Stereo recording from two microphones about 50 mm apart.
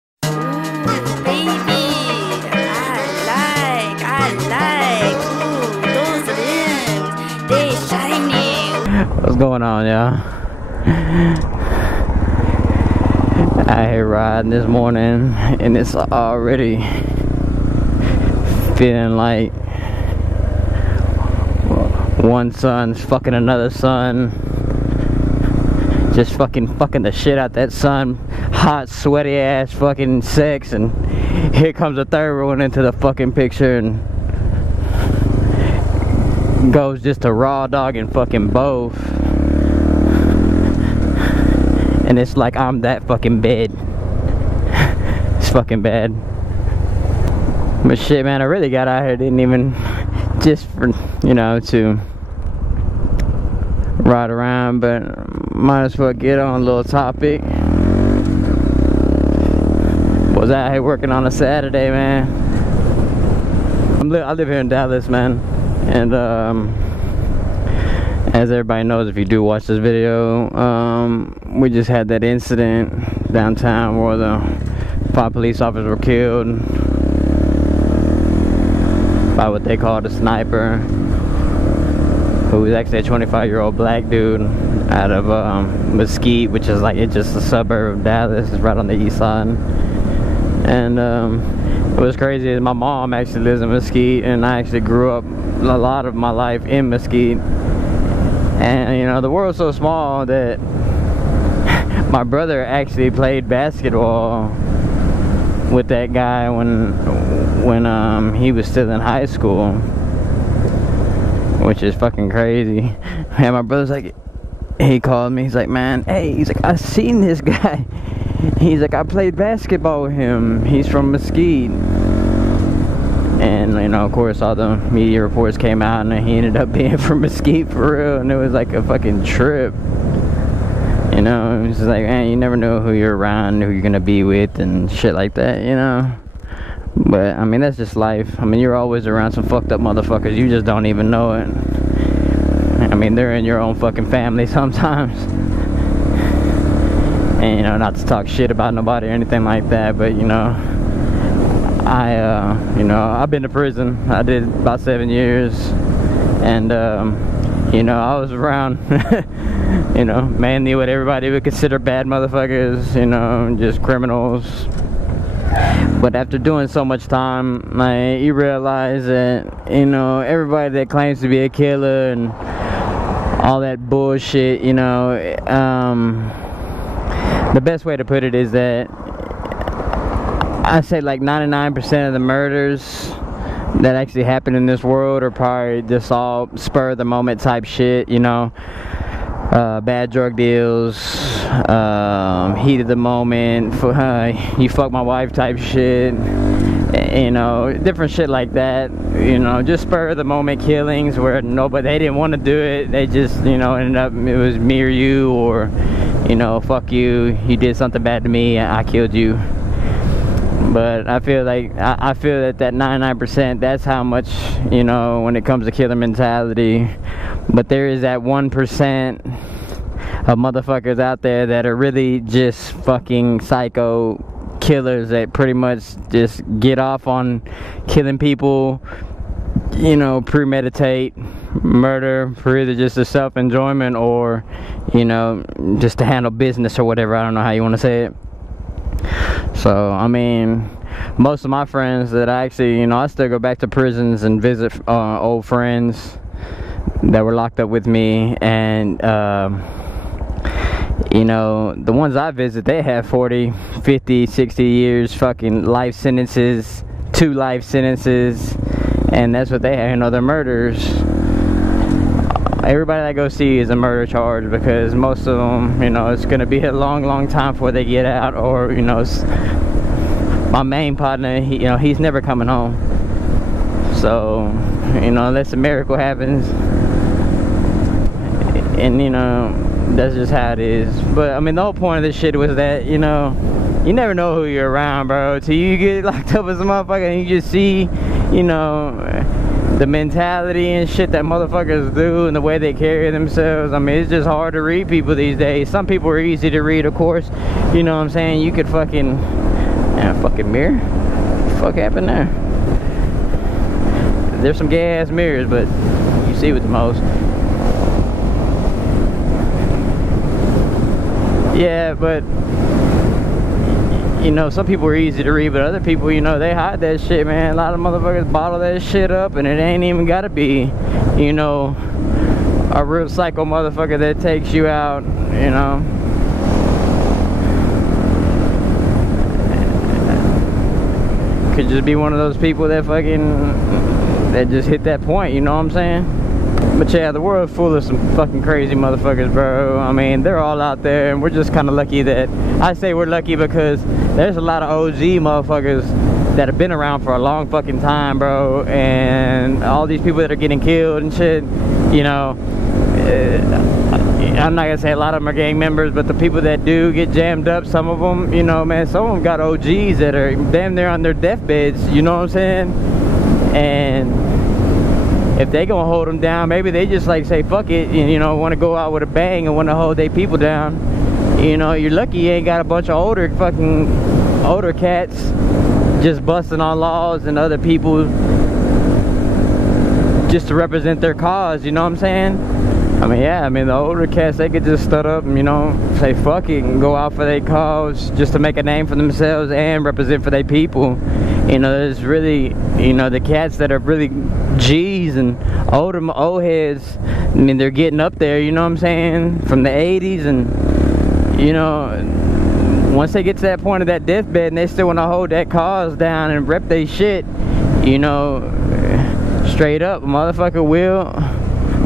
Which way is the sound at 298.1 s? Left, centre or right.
Centre.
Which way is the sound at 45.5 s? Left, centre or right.
Centre.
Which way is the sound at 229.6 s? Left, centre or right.
Left.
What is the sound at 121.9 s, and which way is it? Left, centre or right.
Vehicle, left.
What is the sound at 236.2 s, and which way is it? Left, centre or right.
Speech, centre.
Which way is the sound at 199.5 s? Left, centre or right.
Centre.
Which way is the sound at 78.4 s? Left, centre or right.
Left.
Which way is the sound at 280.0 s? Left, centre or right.
Centre.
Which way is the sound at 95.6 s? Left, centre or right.
Centre.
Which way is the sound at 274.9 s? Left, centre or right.
Centre.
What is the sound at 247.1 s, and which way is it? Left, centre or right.
Speech, centre.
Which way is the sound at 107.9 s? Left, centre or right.
Centre.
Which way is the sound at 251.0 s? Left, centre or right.
Centre.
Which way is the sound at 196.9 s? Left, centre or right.
Centre.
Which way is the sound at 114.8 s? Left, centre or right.
Centre.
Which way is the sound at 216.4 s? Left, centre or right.
Centre.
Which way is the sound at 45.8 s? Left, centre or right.
Centre.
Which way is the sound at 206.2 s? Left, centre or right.
Centre.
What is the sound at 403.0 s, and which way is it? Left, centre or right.
Speech, centre.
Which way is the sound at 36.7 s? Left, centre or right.
Centre.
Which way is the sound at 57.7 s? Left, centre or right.
Left.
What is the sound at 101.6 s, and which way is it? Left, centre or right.
Vehicle, left.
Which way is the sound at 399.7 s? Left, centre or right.
Left.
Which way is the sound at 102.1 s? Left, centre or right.
Centre.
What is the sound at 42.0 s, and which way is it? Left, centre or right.
Speech, centre.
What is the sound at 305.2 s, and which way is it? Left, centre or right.
Speech, centre.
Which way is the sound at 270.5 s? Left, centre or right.
Centre.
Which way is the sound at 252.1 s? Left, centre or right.
Centre.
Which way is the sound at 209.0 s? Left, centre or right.
Centre.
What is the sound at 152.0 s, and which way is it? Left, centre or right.
Speech, centre.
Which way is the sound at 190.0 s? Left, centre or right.
Centre.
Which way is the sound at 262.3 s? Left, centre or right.
Centre.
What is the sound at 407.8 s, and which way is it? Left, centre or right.
Speech, centre.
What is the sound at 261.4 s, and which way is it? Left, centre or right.
Vehicle, left.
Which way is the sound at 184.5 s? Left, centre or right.
Centre.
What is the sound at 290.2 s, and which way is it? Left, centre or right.
Speech, centre.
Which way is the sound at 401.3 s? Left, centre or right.
Centre.